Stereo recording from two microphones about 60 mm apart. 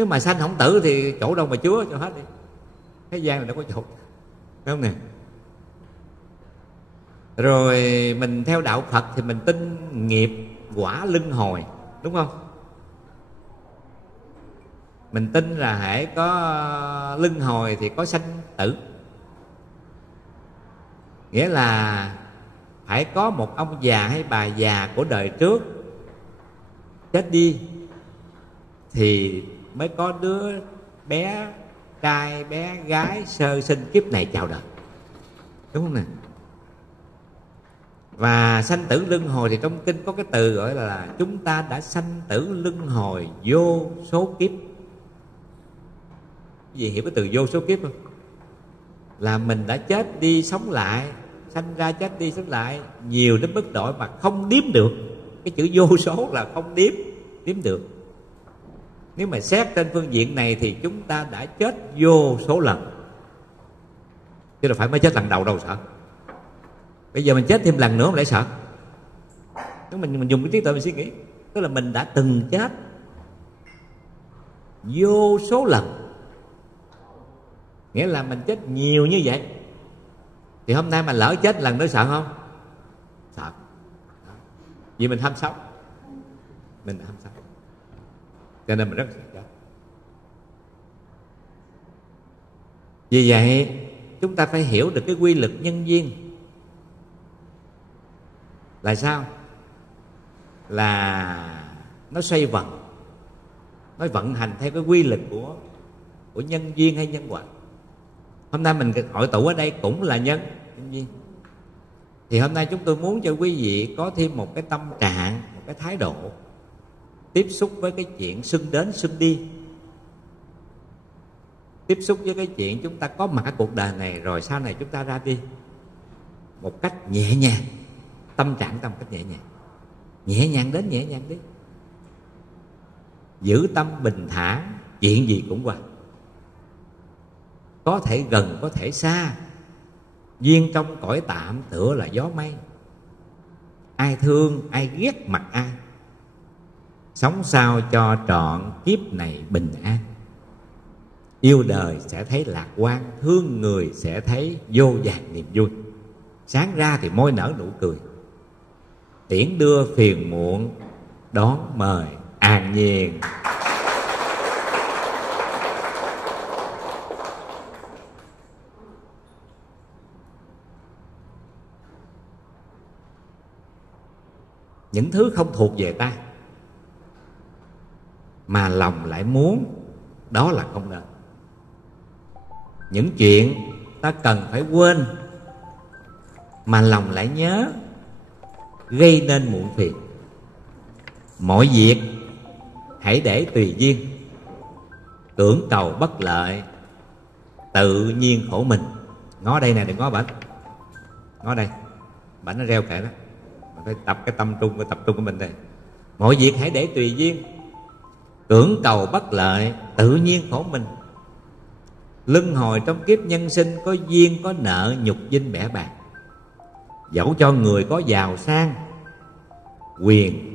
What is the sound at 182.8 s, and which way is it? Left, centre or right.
A man's voice, right.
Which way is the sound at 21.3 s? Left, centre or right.
Right.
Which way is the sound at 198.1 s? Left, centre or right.
Right.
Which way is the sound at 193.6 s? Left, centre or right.
Right.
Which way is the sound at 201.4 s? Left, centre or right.
Right.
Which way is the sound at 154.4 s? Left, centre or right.
Right.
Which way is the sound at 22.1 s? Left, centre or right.
Right.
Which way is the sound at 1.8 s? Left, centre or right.
Right.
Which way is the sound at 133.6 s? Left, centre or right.
Right.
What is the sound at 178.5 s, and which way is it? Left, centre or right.
A man's voice, right.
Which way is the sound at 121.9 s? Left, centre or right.
Right.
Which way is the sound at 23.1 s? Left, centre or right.
Right.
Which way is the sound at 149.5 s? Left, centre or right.
Right.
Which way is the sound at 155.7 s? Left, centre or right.
Right.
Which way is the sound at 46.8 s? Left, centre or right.
Right.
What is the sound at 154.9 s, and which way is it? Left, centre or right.
A man's voice, right.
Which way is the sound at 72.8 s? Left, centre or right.
Right.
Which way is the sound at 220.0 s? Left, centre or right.
Right.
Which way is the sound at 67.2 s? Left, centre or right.
Right.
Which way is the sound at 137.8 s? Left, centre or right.
Right.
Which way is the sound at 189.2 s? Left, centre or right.
Right.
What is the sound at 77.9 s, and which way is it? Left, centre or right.
A man's voice, right.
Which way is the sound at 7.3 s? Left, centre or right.
Right.